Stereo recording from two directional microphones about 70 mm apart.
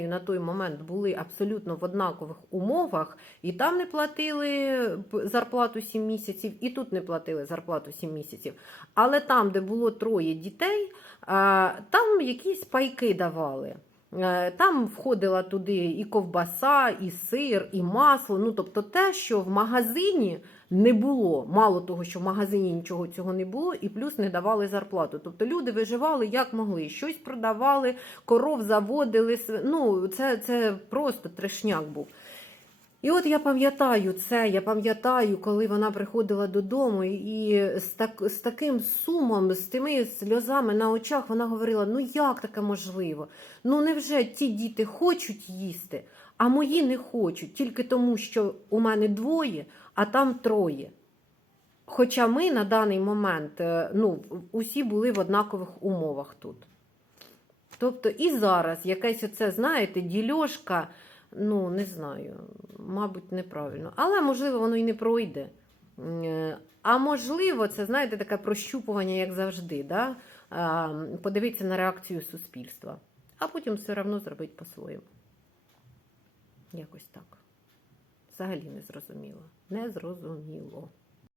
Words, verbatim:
на той момент були абсолютно в однакових умовах, і там не платили зарплату сім місяців, і тут не платили зарплату сім місяців. Але там, де було троє дітей, там якісь пайки давали. Там входила туди і ковбаса, і сир, і масло. Ну, тобто те, що в магазині не було. Мало того, що в магазині нічого цього не було, і плюс не давали зарплату. Тобто люди виживали як могли. Щось продавали, коров заводили. Ну, це, це просто трешняк був. І от я пам'ятаю це, я пам'ятаю, коли вона приходила додому і з, так, з таким сумом, з тими сльозами на очах вона говорила, ну як таке можливо? Ну невже ті діти хочуть їсти, а мої не хочуть, тільки тому, що у мене двоє, а там троє. Хоча ми на даний момент, ну, усі були в однакових умовах тут. Тобто і зараз якась оце, знаєте, дільошка, ну, не знаю, мабуть, неправильно. Але, можливо, воно і не пройде. А можливо, це, знаєте, таке прощупування, як завжди, да? Подивитися на реакцію суспільства. А потім все одно зробити по-своєму. Якось так. Взагалі не зрозуміло. Не зрозуміло.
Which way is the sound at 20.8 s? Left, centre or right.
Left.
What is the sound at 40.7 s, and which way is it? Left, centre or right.
A woman's voice, left.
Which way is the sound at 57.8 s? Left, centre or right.
Left.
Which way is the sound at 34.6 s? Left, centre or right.
Left.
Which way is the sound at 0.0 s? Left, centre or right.
Left.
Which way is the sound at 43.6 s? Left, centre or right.
Left.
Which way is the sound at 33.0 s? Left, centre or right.
Left.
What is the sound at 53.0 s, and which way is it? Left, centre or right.
A woman's voice, left.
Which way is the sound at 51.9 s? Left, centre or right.
Left.